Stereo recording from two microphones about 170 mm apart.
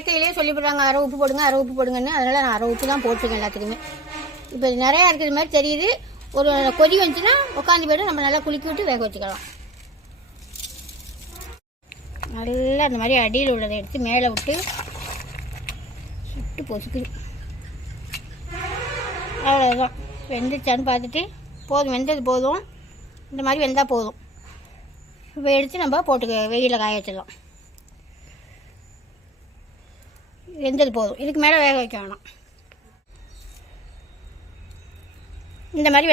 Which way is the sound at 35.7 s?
40° left (ahead or behind).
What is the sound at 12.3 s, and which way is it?
Speech, 40° left (ahead or behind).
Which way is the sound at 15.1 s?
60° left (ahead or behind).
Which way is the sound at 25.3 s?
40° left (ahead or behind).